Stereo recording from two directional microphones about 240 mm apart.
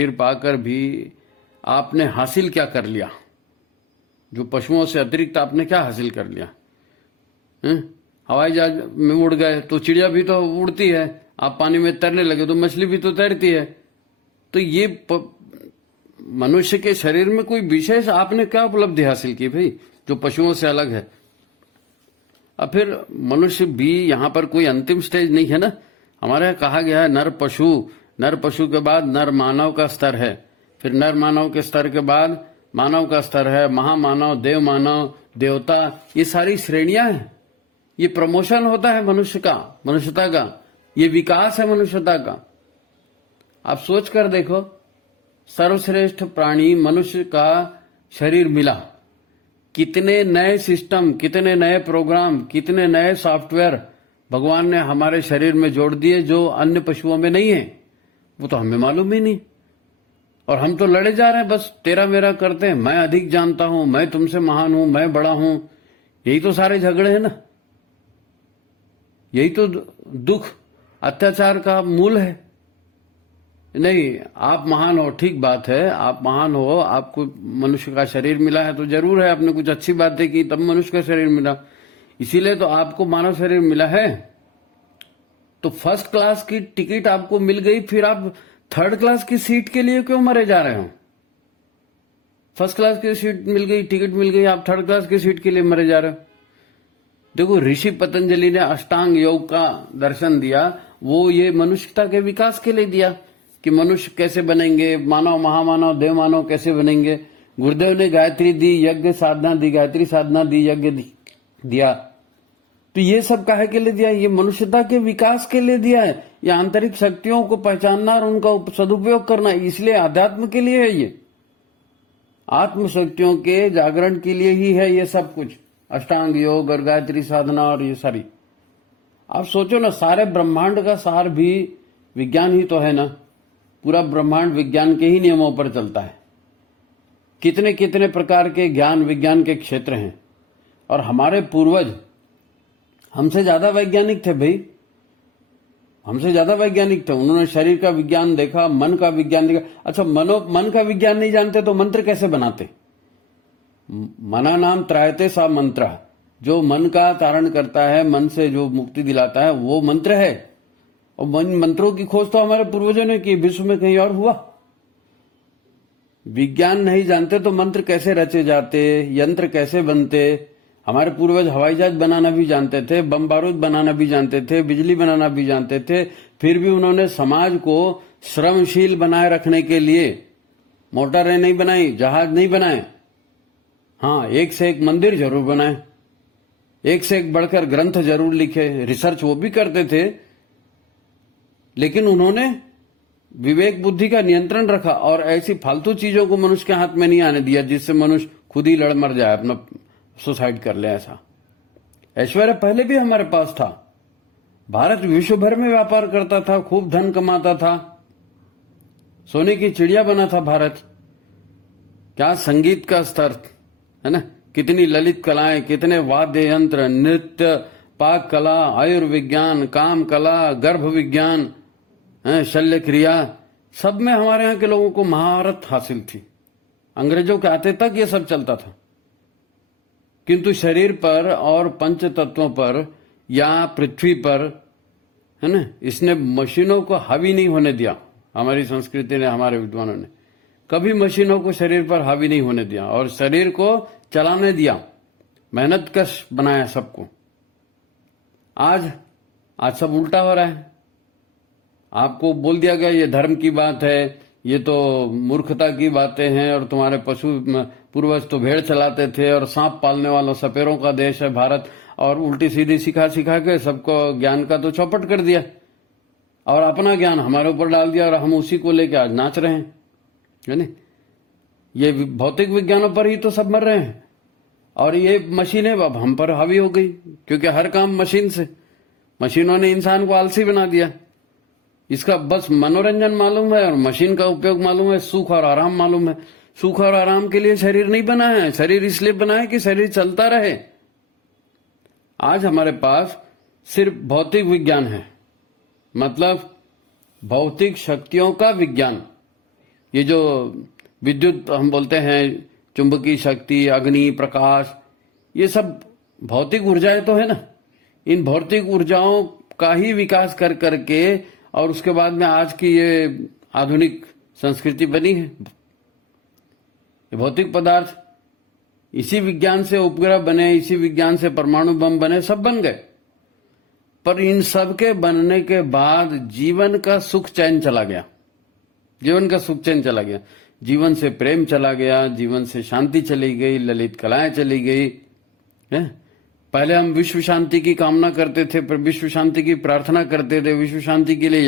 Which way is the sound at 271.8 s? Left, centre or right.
Left.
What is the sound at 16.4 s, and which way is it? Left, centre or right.
A man's voice, left.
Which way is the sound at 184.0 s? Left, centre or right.
Left.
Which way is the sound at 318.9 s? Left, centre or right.
Left.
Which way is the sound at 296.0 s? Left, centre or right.
Left.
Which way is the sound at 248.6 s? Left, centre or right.
Left.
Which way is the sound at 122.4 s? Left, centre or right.
Left.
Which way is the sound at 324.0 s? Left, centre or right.
Left.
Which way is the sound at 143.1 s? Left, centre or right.
Left.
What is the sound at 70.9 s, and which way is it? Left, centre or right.
Speech, left.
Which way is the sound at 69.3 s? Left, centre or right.
Left.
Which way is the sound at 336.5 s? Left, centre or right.
Left.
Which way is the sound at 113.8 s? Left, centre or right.
Left.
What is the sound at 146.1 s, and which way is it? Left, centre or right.
A man's voice, left.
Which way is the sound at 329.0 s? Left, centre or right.
Left.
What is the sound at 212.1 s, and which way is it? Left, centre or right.
A man's voice, left.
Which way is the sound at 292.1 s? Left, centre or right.
Left.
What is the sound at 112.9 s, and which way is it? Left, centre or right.
Speech, left.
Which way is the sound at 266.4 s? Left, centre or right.
Left.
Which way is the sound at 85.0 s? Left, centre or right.
Left.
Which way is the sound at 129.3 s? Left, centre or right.
Left.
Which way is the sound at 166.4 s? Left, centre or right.
Left.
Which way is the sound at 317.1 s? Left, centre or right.
Left.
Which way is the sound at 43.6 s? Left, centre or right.
Left.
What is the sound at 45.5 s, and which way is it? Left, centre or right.
Speech, left.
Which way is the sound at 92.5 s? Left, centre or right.
Left.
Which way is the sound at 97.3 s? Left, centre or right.
Left.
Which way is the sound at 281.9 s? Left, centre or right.
Left.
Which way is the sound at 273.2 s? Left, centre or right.
Left.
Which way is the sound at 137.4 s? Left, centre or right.
Left.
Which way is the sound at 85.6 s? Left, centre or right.
Left.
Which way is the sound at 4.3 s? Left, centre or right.
Left.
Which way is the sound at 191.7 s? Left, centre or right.
Left.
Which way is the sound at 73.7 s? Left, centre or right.
Left.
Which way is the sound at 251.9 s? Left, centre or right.
Left.